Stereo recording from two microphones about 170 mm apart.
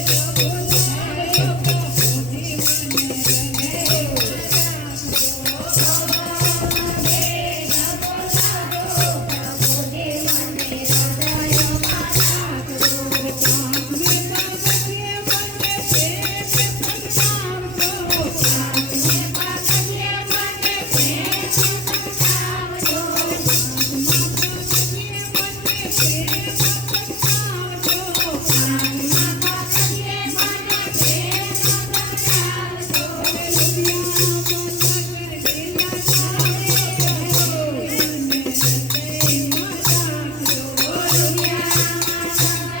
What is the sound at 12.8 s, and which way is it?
Music, 25° right (ahead or behind).